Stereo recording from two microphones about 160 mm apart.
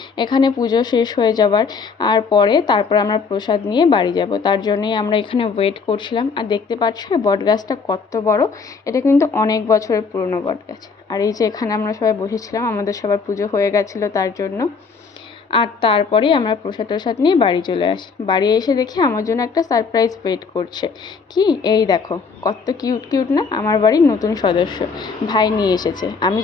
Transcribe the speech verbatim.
এখানে পুজো শেষ হয়ে যাবার আর পরে তারপর আমরা প্রসাদ নিয়ে বাড়ি যাব, তার জন্যই আমরা এখানে ওয়েট করছিলাম। আর দেখতে পাচ্ছ বট গাছটা কত বড়, এটা কিন্তু অনেক বছরের পুরনো বট গাছ। আর এই যে এখানে আমরা সবাই বসেছিলাম, আমাদের সবার পুজো হয়ে গেছিলো তার জন্য। আর তারপরেই আমরা প্রসাদ প্রসাদ নিয়ে বাড়ি চলে আসি। বাড়ি এসে দেখি আমার জন্য একটা সারপ্রাইজ ওয়েট করছে। কি এই দেখো, কত কিউট কিউট না আমার বাড়ির নতুন সদস্য ভাই নিয়ে এসেছে। আমি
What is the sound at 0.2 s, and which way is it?
Speech, 30° left (ahead or behind).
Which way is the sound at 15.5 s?
30° left (ahead or behind).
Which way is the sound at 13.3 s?
20° left (ahead or behind).